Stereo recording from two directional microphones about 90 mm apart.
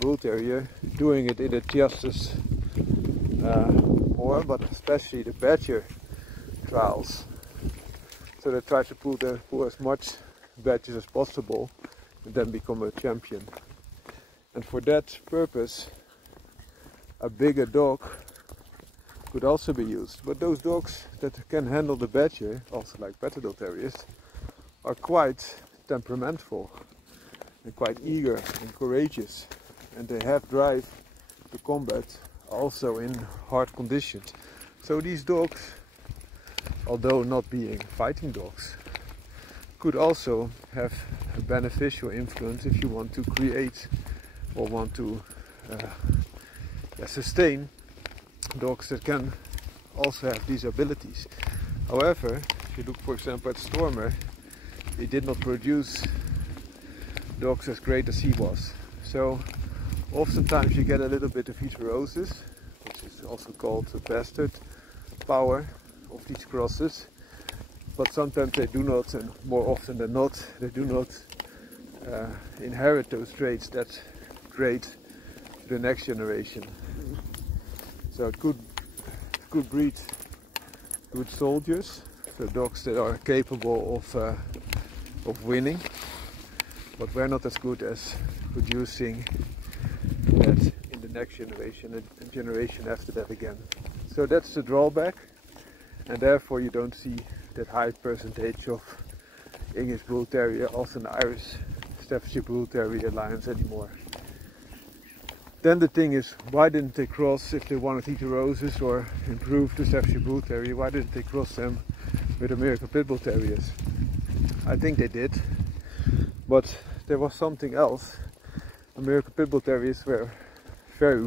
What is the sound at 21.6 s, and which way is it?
Speech, 15° right (ahead or behind).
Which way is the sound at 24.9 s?
15° right (ahead or behind).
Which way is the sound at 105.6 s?
40° right (ahead or behind).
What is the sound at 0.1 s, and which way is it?
Speech, 25° right (ahead or behind).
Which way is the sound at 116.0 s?
10° right (ahead or behind).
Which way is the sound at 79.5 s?
30° left (ahead or behind).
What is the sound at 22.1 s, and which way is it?
Speech, 35° right (ahead or behind).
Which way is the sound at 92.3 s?
30° right (ahead or behind).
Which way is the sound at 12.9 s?
25° right (ahead or behind).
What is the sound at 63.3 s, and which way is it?
Speech, 40° right (ahead or behind).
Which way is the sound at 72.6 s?
40° right (ahead or behind).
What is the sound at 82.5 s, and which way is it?
Speech, 40° right (ahead or behind).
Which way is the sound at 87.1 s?
25° right (ahead or behind).